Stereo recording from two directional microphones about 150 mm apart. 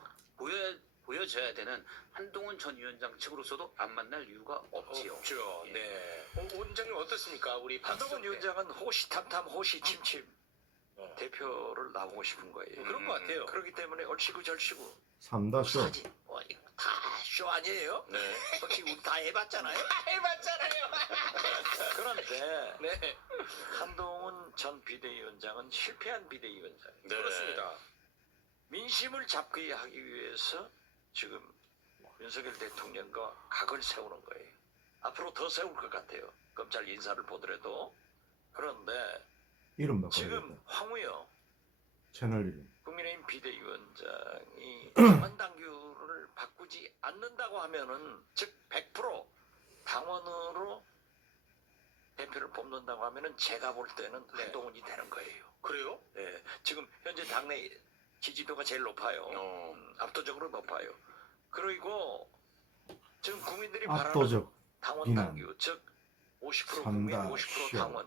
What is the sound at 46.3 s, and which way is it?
A man's voice, 20° right (ahead or behind).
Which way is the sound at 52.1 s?
25° right (ahead or behind).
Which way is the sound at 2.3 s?
25° right (ahead or behind).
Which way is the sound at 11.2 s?
25° right (ahead or behind).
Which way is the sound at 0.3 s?
25° right (ahead or behind).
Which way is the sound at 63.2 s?
20° right (ahead or behind).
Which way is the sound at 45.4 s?
25° right (ahead or behind).